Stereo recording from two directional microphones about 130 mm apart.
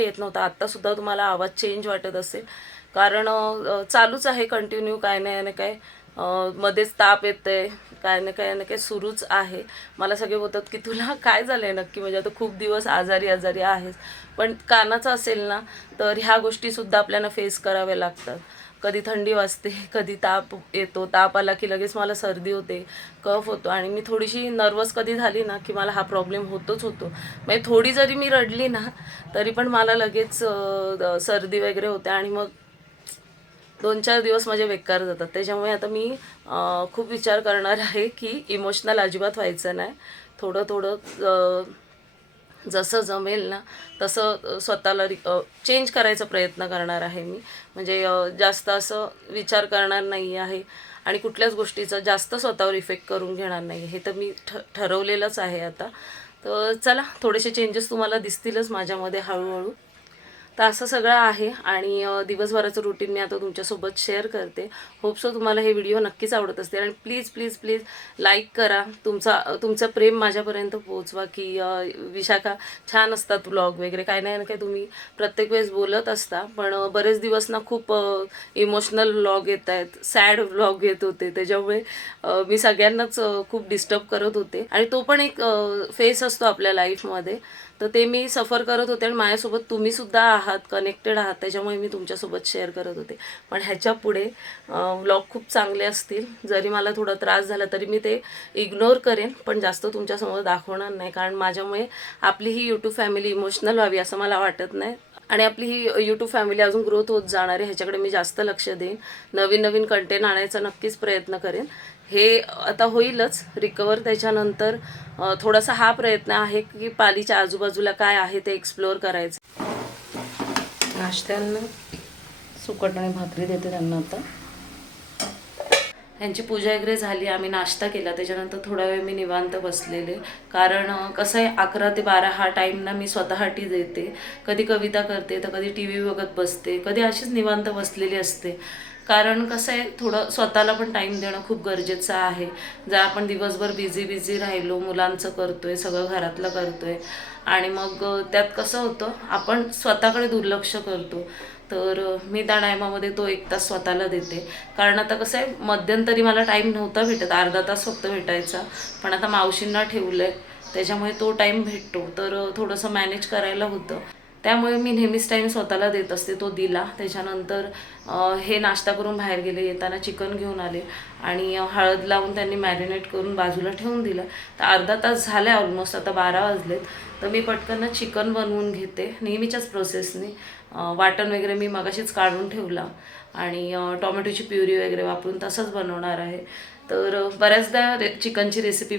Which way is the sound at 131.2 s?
10° right (ahead or behind).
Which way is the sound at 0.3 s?
20° right (ahead or behind).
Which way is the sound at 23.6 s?
20° right (ahead or behind).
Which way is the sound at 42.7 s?
15° right (ahead or behind).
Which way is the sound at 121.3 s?
Centre (ahead or behind).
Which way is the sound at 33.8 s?
15° right (ahead or behind).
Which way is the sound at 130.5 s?
10° right (ahead or behind).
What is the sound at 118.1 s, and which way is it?
Speech, 20° right (ahead or behind).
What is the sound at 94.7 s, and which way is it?
A woman's voice, 15° right (ahead or behind).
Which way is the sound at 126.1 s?
10° right (ahead or behind).